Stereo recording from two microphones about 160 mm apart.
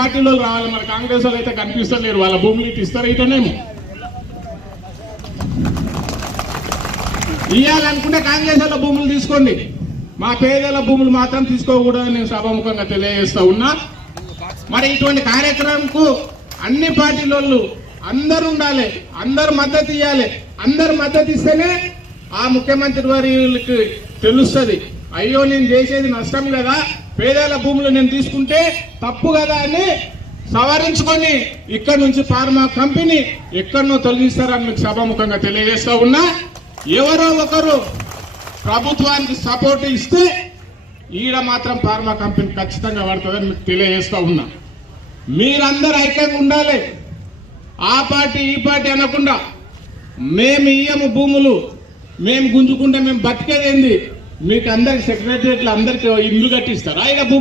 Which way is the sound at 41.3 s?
25° right (ahead or behind).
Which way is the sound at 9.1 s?
20° right (ahead or behind).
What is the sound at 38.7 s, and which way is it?
A man's voice, 25° right (ahead or behind).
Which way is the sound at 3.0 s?
25° right (ahead or behind).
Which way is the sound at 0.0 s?
25° right (ahead or behind).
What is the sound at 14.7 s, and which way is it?
A man's voice, 25° right (ahead or behind).